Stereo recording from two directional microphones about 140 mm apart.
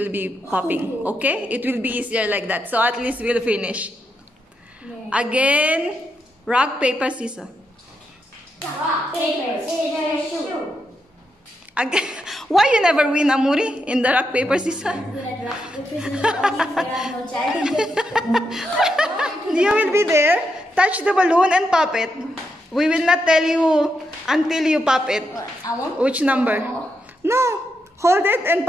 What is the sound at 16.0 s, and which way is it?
A man's voice, 5° right (ahead or behind).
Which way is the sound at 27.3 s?
20° right (ahead or behind).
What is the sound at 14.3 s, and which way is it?
A woman's voice, 5° right (ahead or behind).